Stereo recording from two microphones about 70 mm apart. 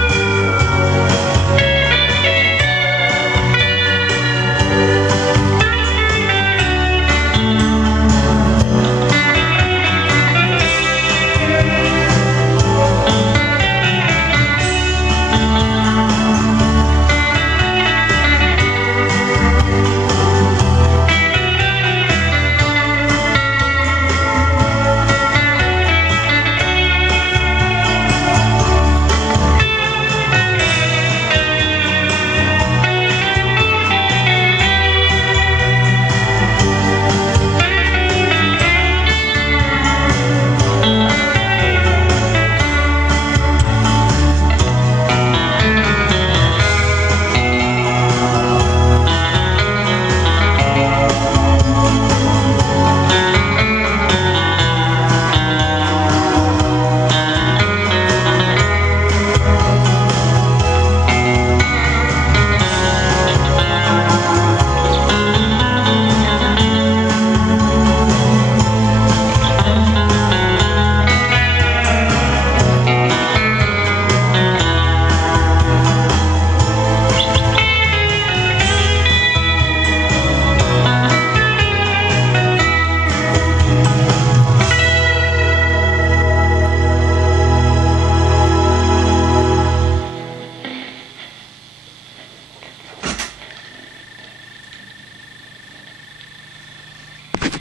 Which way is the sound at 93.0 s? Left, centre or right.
Right.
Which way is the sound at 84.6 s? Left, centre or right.
Centre.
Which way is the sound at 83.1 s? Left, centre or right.
Right.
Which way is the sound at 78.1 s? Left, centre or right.
Centre.